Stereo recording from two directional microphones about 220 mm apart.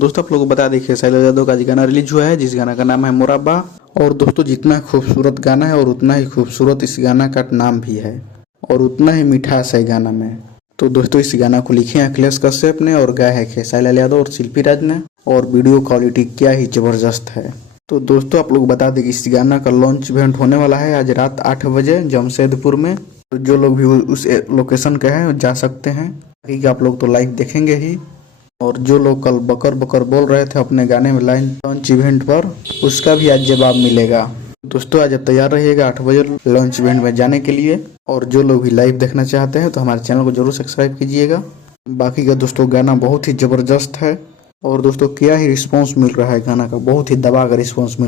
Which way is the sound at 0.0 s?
35° left (ahead or behind).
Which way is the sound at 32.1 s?
35° left (ahead or behind).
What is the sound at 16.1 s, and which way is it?
Speech, 35° left (ahead or behind).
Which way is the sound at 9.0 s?
40° left (ahead or behind).